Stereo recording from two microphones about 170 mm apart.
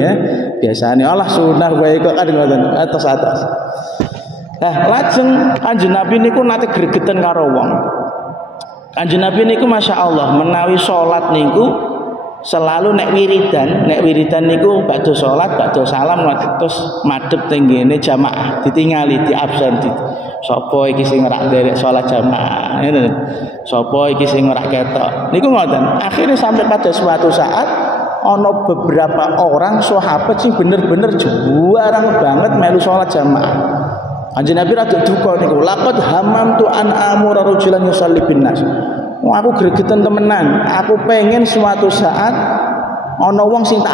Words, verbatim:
ya biasane Allah sunah wae kok kan ngoten atas-atas. Nah, lajeng Kanjeng Nabi niku nate gregeten karo wong. Kanjeng Nabi niku Masya Allah menawi salat niku selalu nek wiridan, nek wiridan niku badhe salat, badhe salam terus madhep tenggene jamaah, ditingali, diabsen. Sapa iki sing ora nderek salat jamaah, ngoten. Sapa iki sing ora ketok. Niku ngoten. Akhirnya sampai pada suatu saat ana beberapa orang sahabat sing bener-bener juarang banget melu salat jamaah. Kanjeng Nabi rada duka niku, laqad hamamtu an amura rajulan yusalli bin nas. Wah, aku gregeten temenan. Aku pengen suatu saat ana wong sing tak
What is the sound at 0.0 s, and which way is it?
A man's voice, 20° left (ahead or behind).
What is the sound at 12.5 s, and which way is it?
A man's voice, 40° left (ahead or behind).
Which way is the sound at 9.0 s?
40° left (ahead or behind).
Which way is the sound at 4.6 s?
30° left (ahead or behind).